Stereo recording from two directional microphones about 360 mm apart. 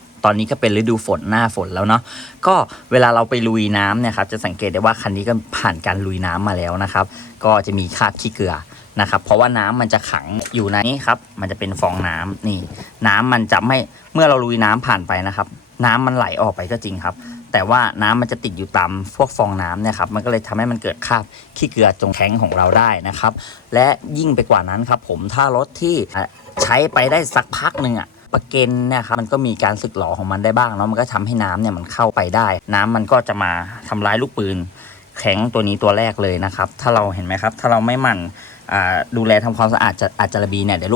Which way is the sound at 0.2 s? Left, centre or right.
Centre.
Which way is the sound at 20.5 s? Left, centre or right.
Centre.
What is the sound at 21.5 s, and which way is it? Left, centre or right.
Speech, centre.